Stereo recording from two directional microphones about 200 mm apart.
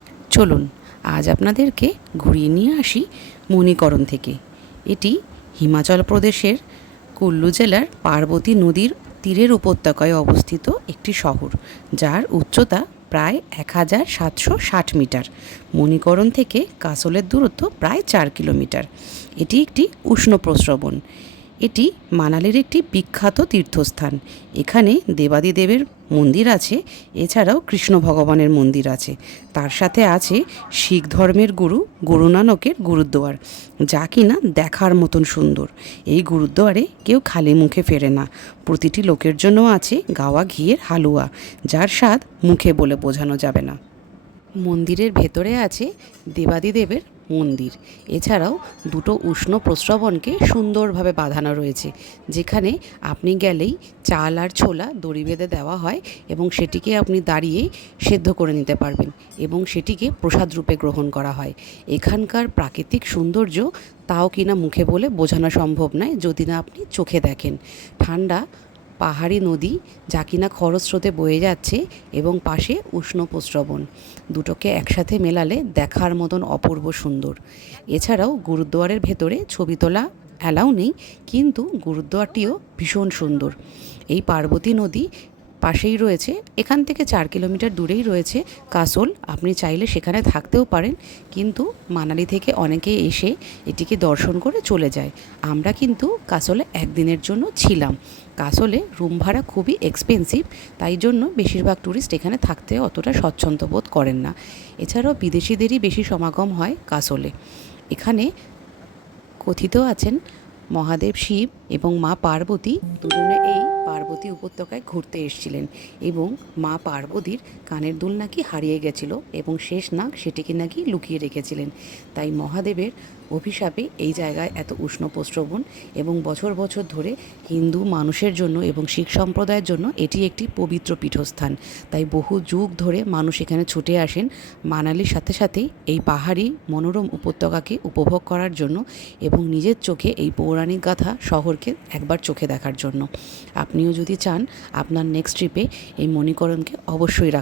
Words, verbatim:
চলুন আজ আপনাদেরকে ঘুরিয়ে নিয়ে আসি মণিকরণ থেকে। এটি হিমাচল প্রদেশের কুল্লু জেলার পার্বতী নদীর তীরের উপত্যকায় অবস্থিত একটি শহর, যার উচ্চতা প্রায় এক হাজার সাতশো ষাট মিটার। মণিকরণ থেকে কাসলের দূরত্ব প্রায় চার কিলোমিটার। এটি একটি উষ্ণ প্রস্রবণ। এটি মানালির একটি বিখ্যাত তীর্থস্থান। এখানে দেবাদিদেবের মন্দির আছে, এছাড়াও কৃষ্ণ ভগবানের মন্দির আছে। তার সাথে আছে শিখ ধর্মের গুরু গুরু নানকের গুরুদ্বার, যা কিনা দেখার মতন সুন্দর। এই গুরুদ্বারে কেউ খালি মুখে ফেরে না। প্রতিটি লোকের জন্য আছে গাওয়া ঘিয়ের হালুয়া, যার স্বাদ মুখে বলে বোঝানো যাবে না। মন্দিরের ভেতরে আছে দেবাদিদেবের মন্দির। এছাড়াও দুটো উষ্ণ প্রস্রবণকে সুন্দরভাবে বাঁধানো রয়েছে, যেখানে আপনি গেলেই চাল আর ছোলা দড়ি বেঁধে দেওয়া হয় এবং সেটিকে আপনি দাঁড়িয়ে সেদ্ধ করে নিতে পারবেন এবং সেটিকে প্রসাদ রূপে গ্রহণ করা হয়। এখানকার প্রাকৃতিক সৌন্দর্য তাও কিনা মুখে বলে বোঝানো সম্ভব নয় যদি না আপনি চোখে দেখেন। ঠান্ডা পাহাড়ি নদী, যা কিনা খরস্রোতে বয়ে যাচ্ছে, এবং পাশে উষ্ণ প্রস্রবণ, দুটোকে একসাথে মেলালে দেখার মতন অপূর্ব সুন্দর। এছাড়াও গুরুদ্বারের ভেতরে ছবি তোলা অ্যালাউ নেই, কিন্তু গুরুদ্বারটিও ভীষণ সুন্দর। এই পার্বতী নদী পাশেই রয়েছে, এখান থেকে চার কিলোমিটার দূরেই রয়েছে কাসল। আপনি চাইলে সেখানে থাকতেও পারেন, কিন্তু মানালি থেকে অনেকে এসে এটিকে দর্শন করে চলে যায়। আমরা কিন্তু কাসলে একদিনের জন্য ছিলাম। কাসলে রুম ভাড়া খুবই এক্সপেন্সিভ, তাই জন্য বেশিরভাগ ট্যুরিস্ট এখানে থাকতে অতটা স্বচ্ছন্দ বোধ করেন না। এছাড়াও বিদেশিদেরই বেশি সমাগম হয় কাসলে। এখানে কথিত আছেন মহাদেব শিব এবং মা পার্বতী দুজনে এই পার্বতী উপত্যকায় ঘুরতে এসেছিলেন, এবং মা পার্বতীর কানের দুল নাকি হারিয়ে গেছিল এবং শেষ নাগ সেটিকে নাকি লুকিয়ে রেখেছিলেন। তাই মহাদেবের অভিশাপে এই জায়গায় এত উষ্ণ প্রস্রবণ, এবং বছর বছর ধরে হিন্দু মানুষের জন্য এবং শিখ সম্প্রদায়ের জন্য এটি একটি পবিত্র পীঠস্থান। তাই বহু যুগ ধরে মানুষ এখানে ছুটে আসেন মানালির সাথে সাথেই এই পাহাড়ি মনোরম উপত্যকাকে উপভোগ করার জন্য এবং নিজের চোখে এই পৌরাণিক গাথা শহরকে একবার চোখে দেখার জন্য। আপনিও যদি চান আপনার নেক্সট ট্রিপে এই মণিকরণকে অবশ্যই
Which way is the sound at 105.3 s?
45° right (ahead or behind).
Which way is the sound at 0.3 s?
55° right (ahead or behind).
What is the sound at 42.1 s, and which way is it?
Speech, 50° right (ahead or behind).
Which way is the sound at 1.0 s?
55° right (ahead or behind).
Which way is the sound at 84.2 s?
45° right (ahead or behind).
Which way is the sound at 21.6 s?
55° right (ahead or behind).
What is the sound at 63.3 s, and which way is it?
Speech, 45° right (ahead or behind).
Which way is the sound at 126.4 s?
40° right (ahead or behind).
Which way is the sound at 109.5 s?
45° right (ahead or behind).